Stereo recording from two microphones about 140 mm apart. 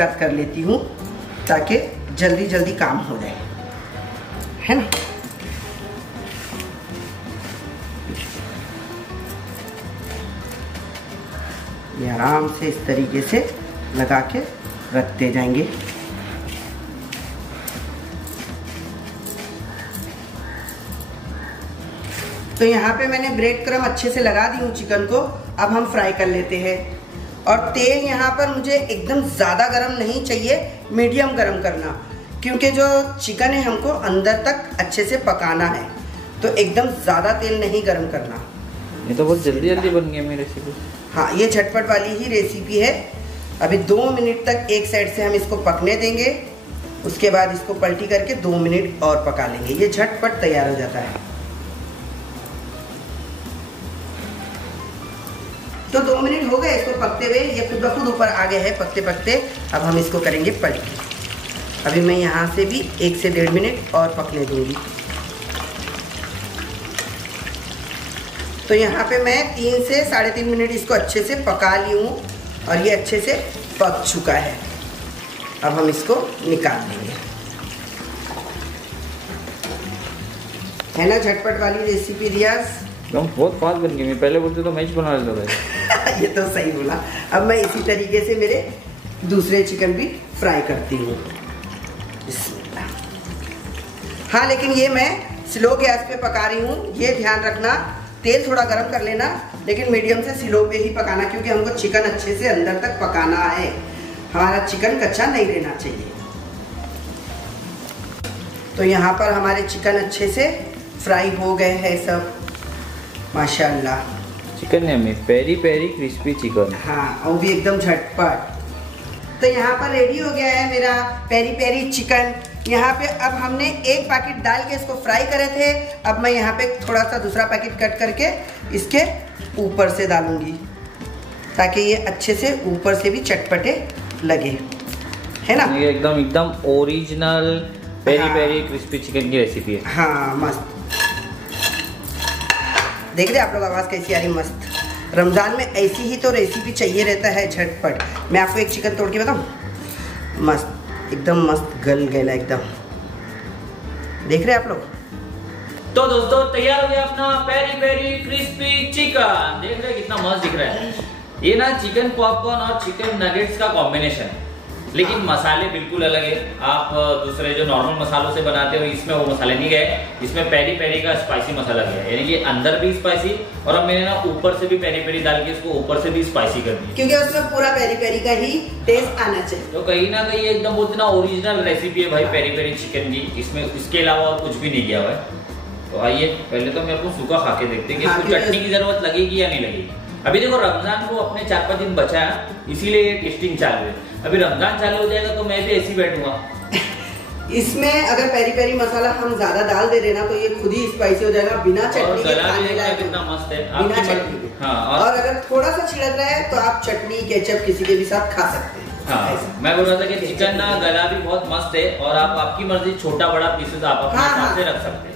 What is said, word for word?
कर लेती हूँ ताकि जल्दी जल्दी काम हो जाए, है ना। ये आराम से इस तरीके से लगा के रखते जाएंगे। तो यहाँ पे मैंने ब्रेड क्रम्ब अच्छे से लगा दी हूँ चिकन को। अब हम फ्राई कर लेते हैं। और तेल यहाँ पर मुझे एकदम ज़्यादा गरम नहीं चाहिए, मीडियम गरम करना, क्योंकि जो चिकन है हमको अंदर तक अच्छे से पकाना है, तो एकदम ज़्यादा तेल नहीं गरम करना। ये तो बहुत जल्दी जल्दी बन गई मेरी रेसिपी। हाँ, ये झटपट वाली ही रेसिपी है। अभी दो मिनट तक एक साइड से हम इसको पकने देंगे, उसके बाद इसको पलटी करके दो मिनट और पका लेंगे। ये झटपट तैयार हो जाता है। तो दो मिनट हो गए इसको पकते हुए, ये खुद ब खुद ऊपर आ गया है पकते पकते। अब हम इसको करेंगे पलटी। अभी मैं यहाँ से भी एक से डेढ़ मिनट और पकने दूंगी। तो यहाँ पे मैं तीन से साढ़े तीन मिनट इसको अच्छे से पका ली हूँ और ये अच्छे से पक चुका है। अब हम इसको निकाल लेंगे, है ना। झटपट वाली रेसिपी रियाज बहुत फास्ट बन गई। मैं पहले बोलते तो मैं ही बना लेता था। ये तो सही बोला। अब मैं इसी तरीके से मेरे दूसरे चिकन भी फ्राई करती हूँ। हाँ, लेकिन ये मैं स्लो गैस पे पका रही हूँ, ये ध्यान रखना। तेल थोड़ा गरम कर लेना, लेकिन मीडियम से स्लो पे ही पकाना, क्योंकि हमको चिकन अच्छे से अंदर तक पकाना है। हमारा चिकन कच्चा नहीं रहना चाहिए। तो यहाँ पर हमारे चिकन अच्छे से फ्राई हो गए हैं सब, माशाल्लाह। चिकन है में पेरी पेरी क्रिस्पी चिकन। हाँ, वो भी एकदम झटपट। तो यहाँ पर रेडी हो गया है मेरा पेरी पेरी चिकन। यहाँ पे अब हमने एक पैकेट डाल के इसको फ्राई करे थे। अब मैं यहाँ पे थोड़ा सा दूसरा पैकेट कट करके इसके ऊपर से डालूंगी, ताकि ये अच्छे से ऊपर से भी चटपटे लगे, है ना। ये एकदम एकदम original peri peri crispy chicken की रेसिपी है। हाँ, मस्त। देख रहे आप लोग आवाज़ कैसी आ रही, मस्त। रमज़ान में ऐसी ही तो रेसिपी चाहिए रहता है, झटपट। मैं आपको एक चिकन तोड़ के बताऊँ, मस्त, एकदम मस्त गल गया एकदम। देख रहे आप लोग। तो दोस्तों तैयार हो गया अपना पेरी पेरी क्रिस्पी चिकन। देख रहे कितना मस्त दिख रहा है। ये ना चिकन पॉपकॉर्न और चिकन नगेट्स का कॉम्बिनेशन है, लेकिन मसाले बिल्कुल अलग है। आप दूसरे जो नॉर्मल मसालों से बनाते हो, इसमें वो मसाले नहीं गए। इसमें पेरी पेरी का स्पाइसी मसाला गया, यानी कि अंदर भी स्पाइसी, और अब मैंने ना ऊपर से भी पेरी पेरी डाल के इसको ऊपर से भी स्पाइसी कर दी, क्योंकि उसमें पूरा पेरी पेरी का ही टेस्ट आना चाहिए। तो कहीं ना कहीं एकदम बहुत ना ओरिजिनल रेसिपी है भाई पेरी पेरी चिकन की। इसमें इसके अलावा और कुछ भी नहीं किया हुआ है। तो आइए पहले तो मैं आपको सूखा खा के देखते हैं कि इसको चटनी की जरूरत लगेगी या नहीं लगेगी। अभी देखो रमजान को अपने चार पाँच दिन बचा है, इसीलिए ये टेस्टिंग चालू है। अभी रमजान चालू हो जाएगा तो मैं भी ऐसे ही बैठूंगा। इसमें अगर पेरी पेरी मसाला हम ज्यादा डाल दे रहे ना, तो ये खुद ही स्पाइसी हो जाएगा, बिना चटनी के खाने लायक। कितना मस्त है, बिना चटनी के। हाँ, और, और अगर थोड़ा सा छिड़क रहा है तो आप चटनी केचप किसी के भी साथ खा सकते हैं। हाँ, मैं बोल रहा था कि चिकन ना गला भी बहुत मस्त है, और आप आपकी मर्जी छोटा बड़ा पीसेस आप अपने हिसाब से रख सकते हैं।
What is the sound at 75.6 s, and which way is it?
Speech, centre (ahead or behind).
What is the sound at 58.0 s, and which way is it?
Speech, centre (ahead or behind).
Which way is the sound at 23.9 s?
Centre (ahead or behind).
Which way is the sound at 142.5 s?
Centre (ahead or behind).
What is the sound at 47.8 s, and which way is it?
Speech, centre (ahead or behind).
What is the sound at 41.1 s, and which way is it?
A woman's voice, centre (ahead or behind).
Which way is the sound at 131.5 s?
Centre (ahead or behind).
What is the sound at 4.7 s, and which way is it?
Speech, 10° right (ahead or behind).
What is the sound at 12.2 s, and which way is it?
A woman's voice, 10° right (ahead or behind).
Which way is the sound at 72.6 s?
Centre (ahead or behind).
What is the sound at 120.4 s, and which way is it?
A woman's voice, centre (ahead or behind).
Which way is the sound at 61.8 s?
Centre (ahead or behind).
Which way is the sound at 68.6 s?
Centre (ahead or behind).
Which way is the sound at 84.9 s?
Centre (ahead or behind).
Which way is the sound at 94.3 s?
Centre (ahead or behind).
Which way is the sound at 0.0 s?
10° right (ahead or behind).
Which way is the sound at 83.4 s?
25° left (ahead or behind).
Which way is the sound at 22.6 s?
5° right (ahead or behind).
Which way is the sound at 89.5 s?
25° left (ahead or behind).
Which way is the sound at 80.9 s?
20° left (ahead or behind).